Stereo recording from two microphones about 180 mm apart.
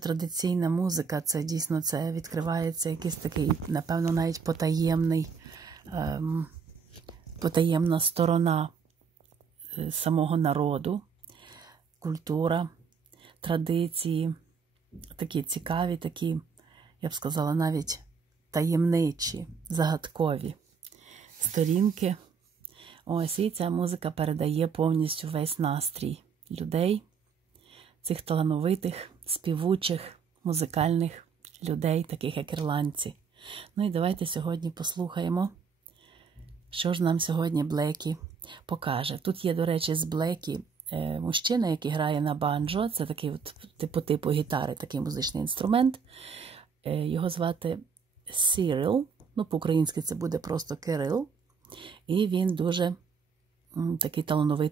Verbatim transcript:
Традиційна музика, це дійсно це відкривається якийсь такий, напевно, навіть потаємний, ем, потаємна сторона самого народу, культура, традиції, такі цікаві, такі, я б сказала, навіть таємничі, загадкові сторінки. Ось, і ця музика передає повністю весь настрій людей, цих талановитих, співучих, музикальних людей, таких як ірландці. Ну і давайте сьогодні послухаємо, що ж нам сьогодні Блекі покаже. Тут є, до речі, з Блекі е, мужчина, який грає на банджо. Це такий от, типу, типу гітари, такий музичний інструмент. Е, його звати Сірил. Ну, по-українськи це буде просто Кирил. І він дуже м, такий талановитий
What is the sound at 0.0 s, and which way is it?
Speech, 20° right (ahead or behind).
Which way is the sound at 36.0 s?
30° right (ahead or behind).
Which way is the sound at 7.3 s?
25° right (ahead or behind).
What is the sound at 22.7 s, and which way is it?
Speech, 30° right (ahead or behind).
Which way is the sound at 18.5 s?
20° right (ahead or behind).